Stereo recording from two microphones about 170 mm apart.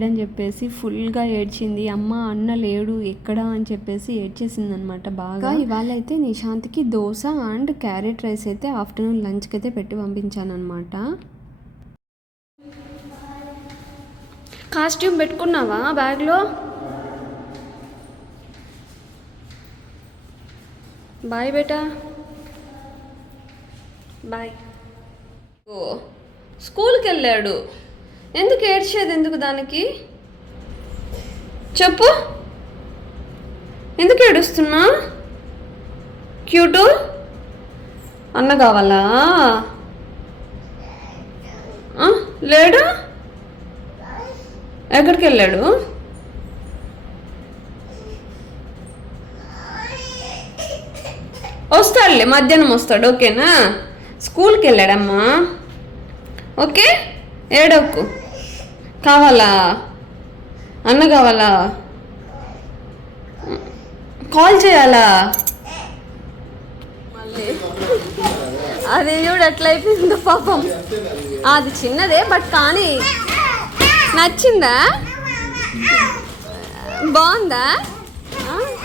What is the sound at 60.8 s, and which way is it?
Speech, 5° left (ahead or behind).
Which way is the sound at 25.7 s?
25° right (ahead or behind).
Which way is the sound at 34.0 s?
10° left (ahead or behind).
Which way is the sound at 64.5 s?
10° left (ahead or behind).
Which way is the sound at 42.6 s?
10° left (ahead or behind).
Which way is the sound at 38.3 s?
10° left (ahead or behind).